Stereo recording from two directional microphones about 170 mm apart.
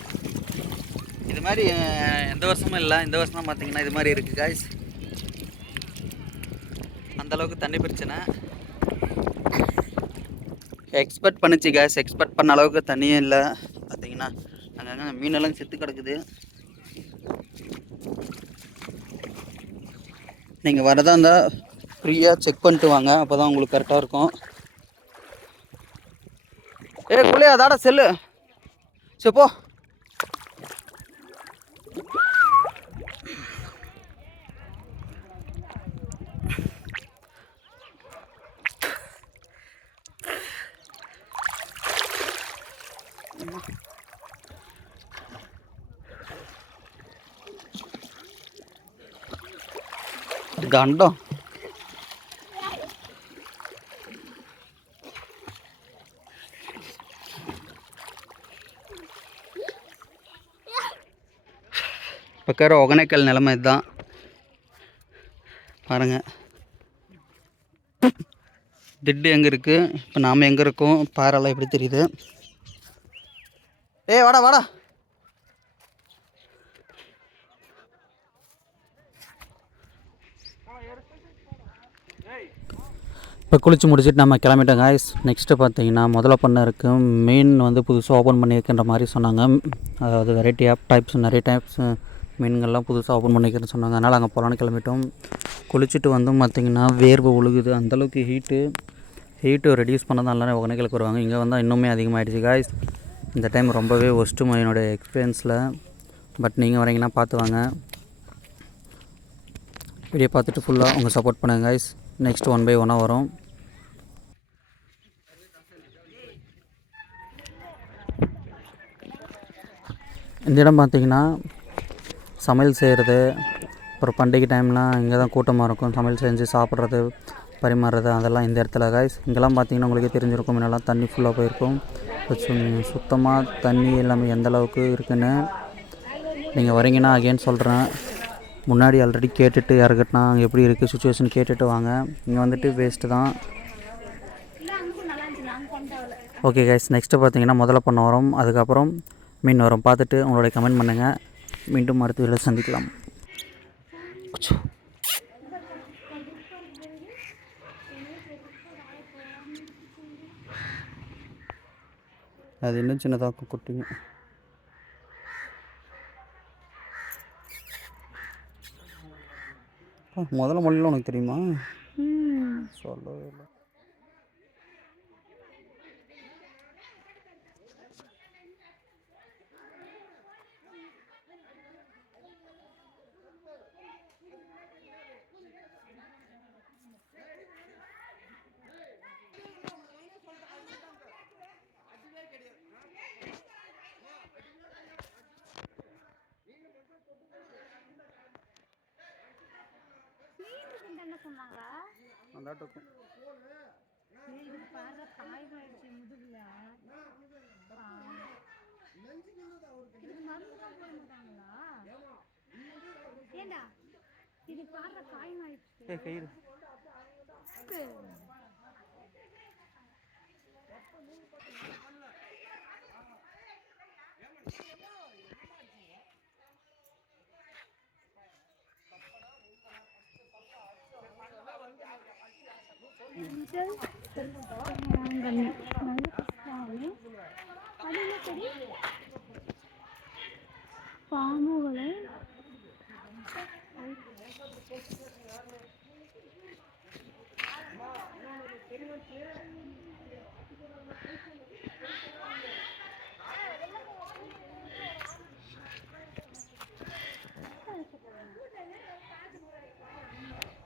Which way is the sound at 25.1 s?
10° left (ahead or behind).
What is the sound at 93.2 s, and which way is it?
Speech, 40° left (ahead or behind).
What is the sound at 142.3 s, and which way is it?
Speech, 15° left (ahead or behind).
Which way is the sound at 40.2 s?
5° left (ahead or behind).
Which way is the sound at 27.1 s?
15° right (ahead or behind).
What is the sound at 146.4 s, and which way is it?
Speech, 30° left (ahead or behind).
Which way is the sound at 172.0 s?
20° right (ahead or behind).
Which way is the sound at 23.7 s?
35° right (ahead or behind).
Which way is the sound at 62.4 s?
5° right (ahead or behind).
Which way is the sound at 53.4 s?
20° right (ahead or behind).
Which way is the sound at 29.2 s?
20° right (ahead or behind).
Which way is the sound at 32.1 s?
10° left (ahead or behind).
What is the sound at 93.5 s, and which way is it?
Speech, 25° left (ahead or behind).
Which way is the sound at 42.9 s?
20° right (ahead or behind).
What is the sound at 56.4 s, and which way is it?
Boat, 15° right (ahead or behind).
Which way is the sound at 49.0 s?
30° right (ahead or behind).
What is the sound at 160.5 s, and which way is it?
Crow, 65° right (ahead or behind).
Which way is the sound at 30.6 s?
20° left (ahead or behind).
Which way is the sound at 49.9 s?
15° right (ahead or behind).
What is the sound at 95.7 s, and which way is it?
Speech, 15° left (ahead or behind).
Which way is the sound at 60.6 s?
10° right (ahead or behind).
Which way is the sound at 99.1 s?
10° left (ahead or behind).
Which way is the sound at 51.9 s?
25° right (ahead or behind).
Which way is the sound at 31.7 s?
25° left (ahead or behind).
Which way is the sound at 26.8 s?
Centre (ahead or behind).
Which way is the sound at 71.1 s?
30° right (ahead or behind).